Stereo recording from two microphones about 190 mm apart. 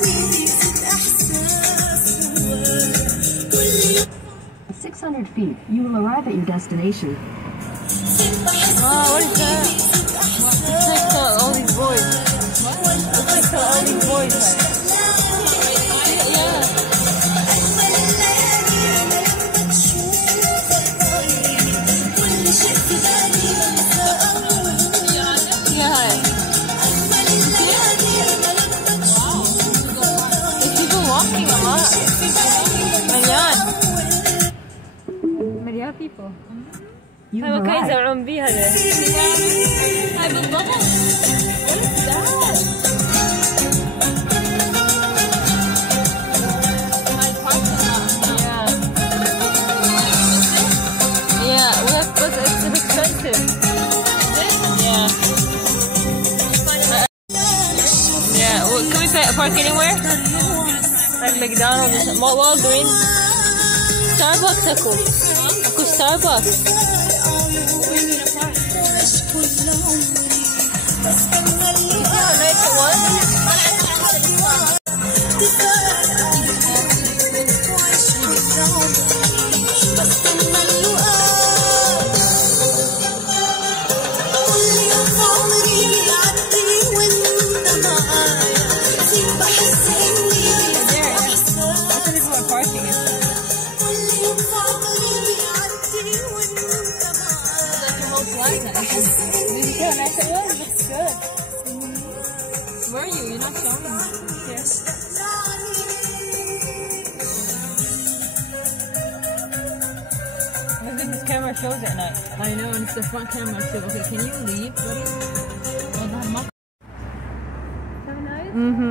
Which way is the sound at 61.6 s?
10° right (ahead or behind).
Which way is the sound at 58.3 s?
Centre (ahead or behind).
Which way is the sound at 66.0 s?
20° right (ahead or behind).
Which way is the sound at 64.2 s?
25° right (ahead or behind).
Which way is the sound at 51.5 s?
20° left (ahead or behind).